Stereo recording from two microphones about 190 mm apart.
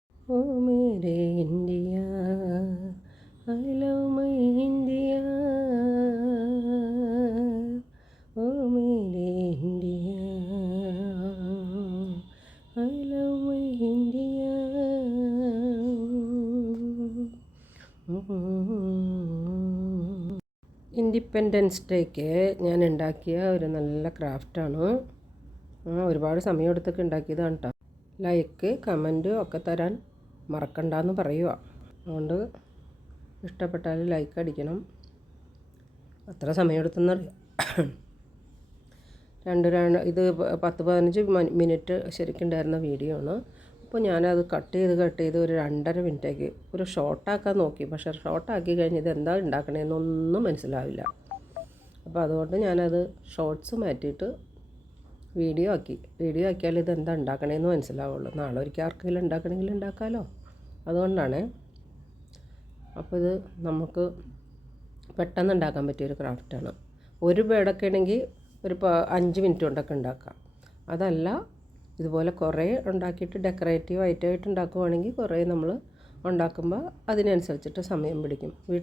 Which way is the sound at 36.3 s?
Centre (ahead or behind).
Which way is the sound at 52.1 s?
25° right (ahead or behind).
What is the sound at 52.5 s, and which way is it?
Speech, centre (ahead or behind).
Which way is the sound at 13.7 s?
5° right (ahead or behind).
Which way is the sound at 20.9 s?
Centre (ahead or behind).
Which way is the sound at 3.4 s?
5° right (ahead or behind).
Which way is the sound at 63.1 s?
5° right (ahead or behind).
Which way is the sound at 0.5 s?
5° right (ahead or behind).